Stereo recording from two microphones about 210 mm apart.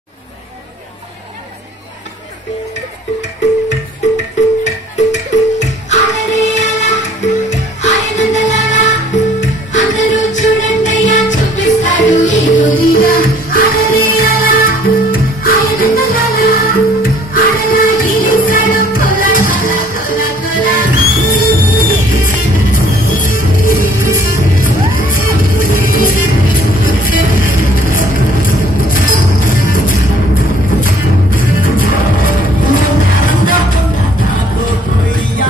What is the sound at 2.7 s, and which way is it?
Music, 55° left (ahead or behind).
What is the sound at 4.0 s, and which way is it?
Music, 35° left (ahead or behind).